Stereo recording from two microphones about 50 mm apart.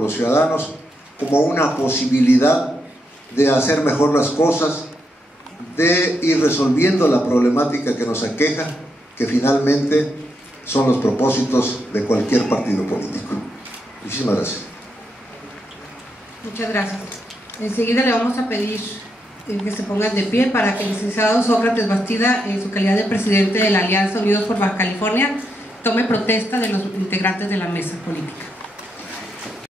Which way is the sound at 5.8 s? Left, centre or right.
Left.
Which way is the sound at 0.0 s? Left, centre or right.
Left.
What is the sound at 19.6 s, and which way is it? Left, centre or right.
Speech, left.